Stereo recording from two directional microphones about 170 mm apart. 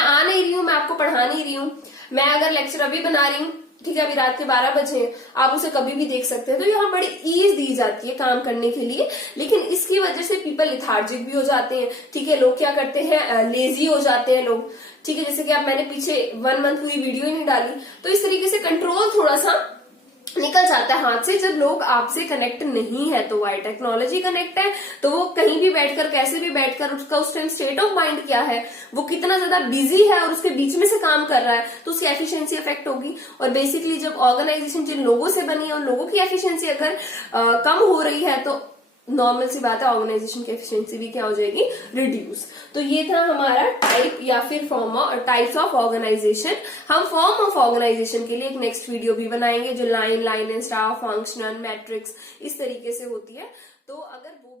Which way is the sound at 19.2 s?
30° left (ahead or behind).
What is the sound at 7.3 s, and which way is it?
A woman's voice, 20° left (ahead or behind).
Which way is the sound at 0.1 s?
20° left (ahead or behind).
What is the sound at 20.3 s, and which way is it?
A woman's voice, 20° left (ahead or behind).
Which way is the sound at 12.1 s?
20° left (ahead or behind).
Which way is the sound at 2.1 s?
20° left (ahead or behind).